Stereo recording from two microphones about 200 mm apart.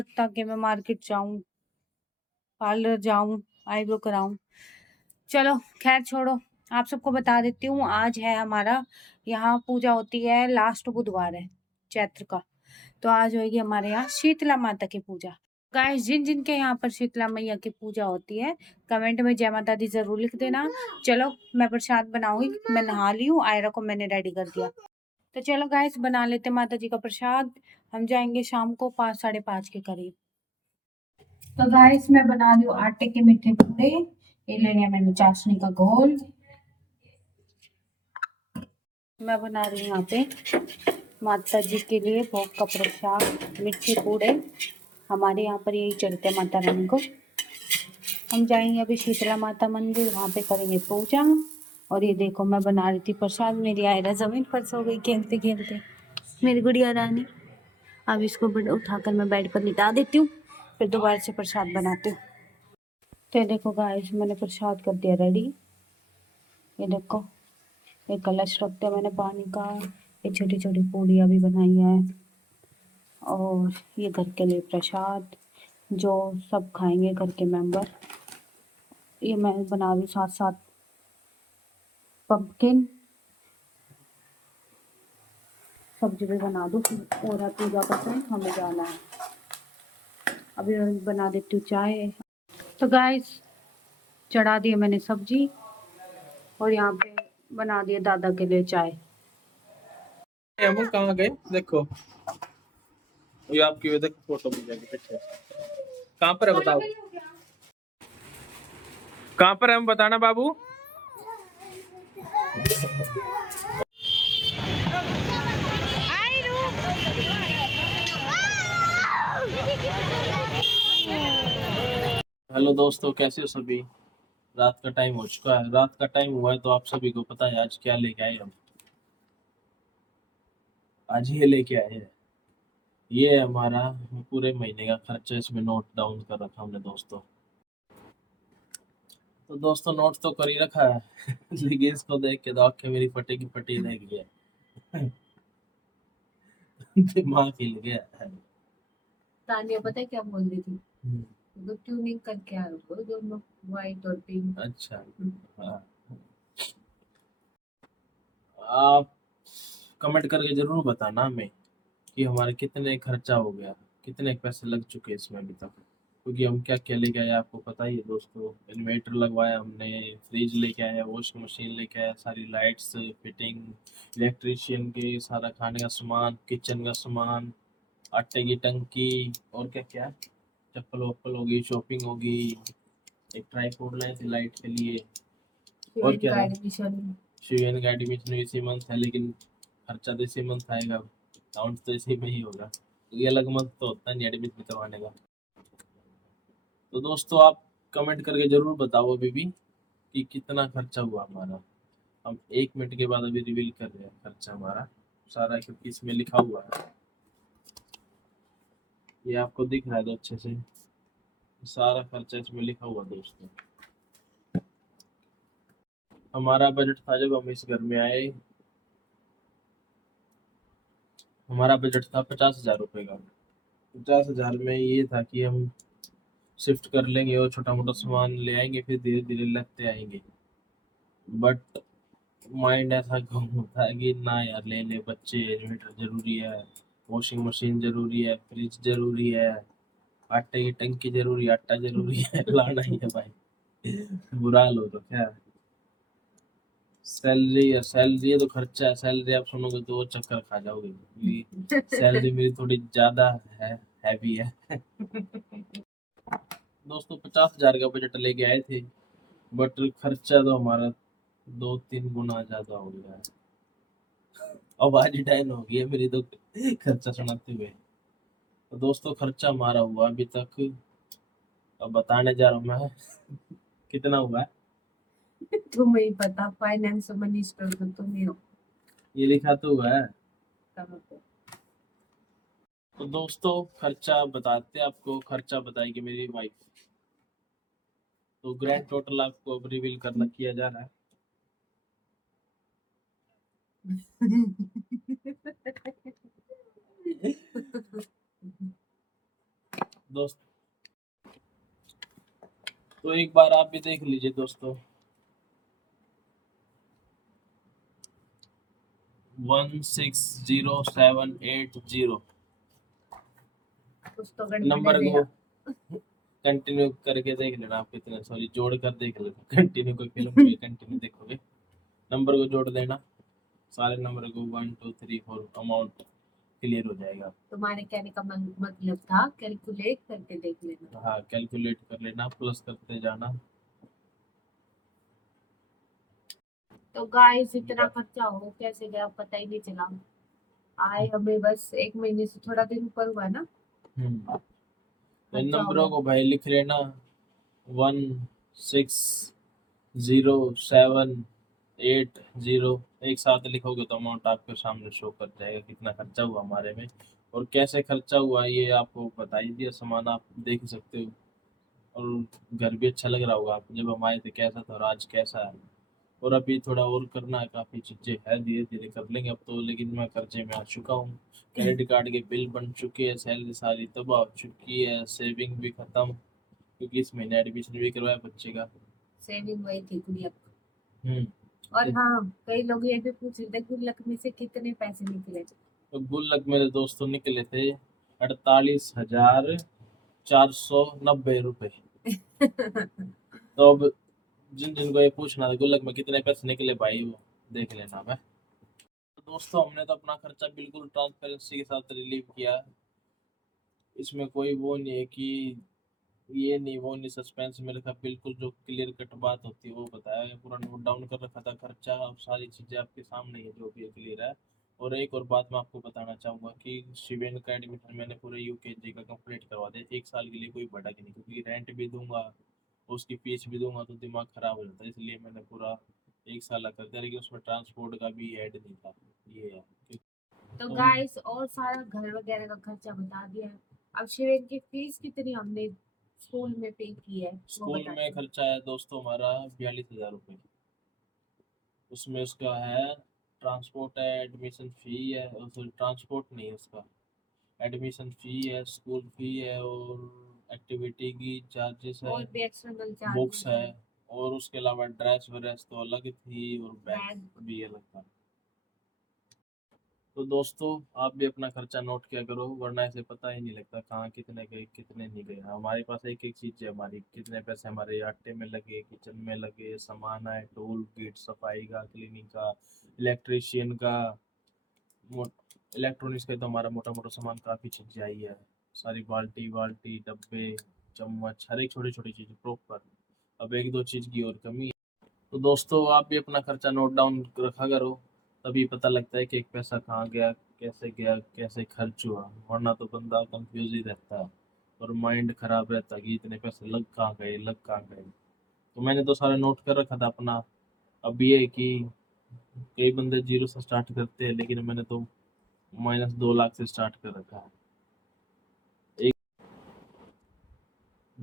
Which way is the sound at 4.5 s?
Centre (ahead or behind).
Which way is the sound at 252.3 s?
20° right (ahead or behind).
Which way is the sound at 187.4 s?
20° right (ahead or behind).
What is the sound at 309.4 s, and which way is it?
Speech, 30° right (ahead or behind).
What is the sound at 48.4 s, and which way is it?
A woman's voice, 5° right (ahead or behind).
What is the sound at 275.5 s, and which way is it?
A woman's voice, 10° left (ahead or behind).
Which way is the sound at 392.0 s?
10° left (ahead or behind).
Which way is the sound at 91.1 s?
15° left (ahead or behind).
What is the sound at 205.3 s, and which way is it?
Speech, 20° right (ahead or behind).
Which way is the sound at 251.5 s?
10° left (ahead or behind).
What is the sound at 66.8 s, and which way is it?
Speech, 10° right (ahead or behind).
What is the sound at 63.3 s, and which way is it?
Speech, 10° right (ahead or behind).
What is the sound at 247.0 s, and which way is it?
Speech, 20° right (ahead or behind).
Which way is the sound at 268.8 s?
20° right (ahead or behind).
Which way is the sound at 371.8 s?
25° right (ahead or behind).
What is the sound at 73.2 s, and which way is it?
A woman's voice, centre (ahead or behind).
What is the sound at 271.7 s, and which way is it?
Speech, 25° right (ahead or behind).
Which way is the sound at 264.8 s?
25° right (ahead or behind).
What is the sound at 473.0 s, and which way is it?
Speech, 20° right (ahead or behind).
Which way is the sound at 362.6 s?
25° right (ahead or behind).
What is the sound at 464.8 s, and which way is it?
Speech, 15° right (ahead or behind).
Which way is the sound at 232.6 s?
20° right (ahead or behind).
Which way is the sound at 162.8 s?
20° right (ahead or behind).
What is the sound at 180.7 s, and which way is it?
Speech, 15° right (ahead or behind).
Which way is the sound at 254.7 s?
15° left (ahead or behind).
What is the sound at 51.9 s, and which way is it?
A woman's voice, centre (ahead or behind).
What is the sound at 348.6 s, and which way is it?
Speech, 25° right (ahead or behind).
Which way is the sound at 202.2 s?
20° right (ahead or behind).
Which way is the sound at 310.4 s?
35° right (ahead or behind).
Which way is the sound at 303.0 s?
30° right (ahead or behind).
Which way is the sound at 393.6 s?
20° right (ahead or behind).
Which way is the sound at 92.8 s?
5° right (ahead or behind).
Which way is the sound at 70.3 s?
Centre (ahead or behind).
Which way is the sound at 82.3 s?
10° right (ahead or behind).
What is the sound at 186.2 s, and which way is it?
Speech, 10° left (ahead or behind).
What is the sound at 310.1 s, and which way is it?
Speech, 15° right (ahead or behind).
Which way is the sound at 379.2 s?
10° left (ahead or behind).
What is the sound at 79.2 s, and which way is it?
A woman's voice, 10° right (ahead or behind).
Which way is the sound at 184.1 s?
20° right (ahead or behind).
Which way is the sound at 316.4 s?
25° right (ahead or behind).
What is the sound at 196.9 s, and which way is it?
Speech, 20° right (ahead or behind).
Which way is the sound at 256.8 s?
20° right (ahead or behind).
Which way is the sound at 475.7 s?
15° right (ahead or behind).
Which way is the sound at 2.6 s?
Centre (ahead or behind).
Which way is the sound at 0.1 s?
5° right (ahead or behind).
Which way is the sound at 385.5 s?
25° right (ahead or behind).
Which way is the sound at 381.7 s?
10° left (ahead or behind).